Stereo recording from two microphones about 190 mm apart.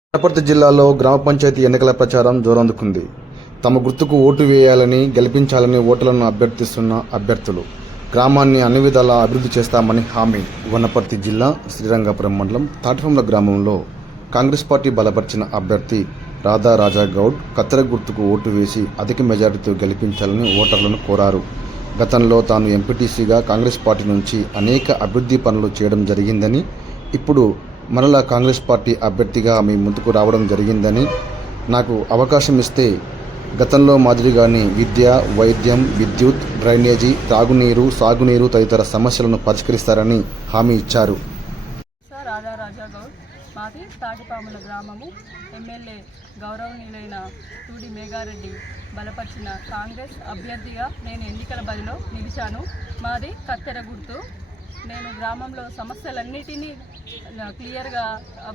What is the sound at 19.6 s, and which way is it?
Speech, 25° right (ahead or behind).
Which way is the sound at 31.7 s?
20° right (ahead or behind).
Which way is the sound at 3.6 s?
20° right (ahead or behind).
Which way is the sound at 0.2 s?
15° right (ahead or behind).